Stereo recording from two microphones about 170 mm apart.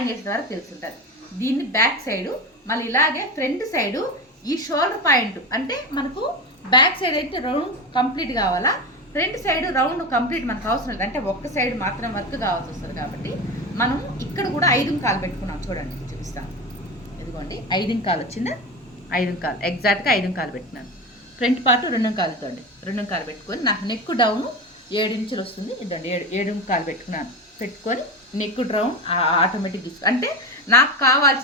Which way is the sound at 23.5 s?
25° left (ahead or behind).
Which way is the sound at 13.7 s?
20° left (ahead or behind).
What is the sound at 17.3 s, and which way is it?
Speech, 25° left (ahead or behind).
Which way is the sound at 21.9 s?
25° left (ahead or behind).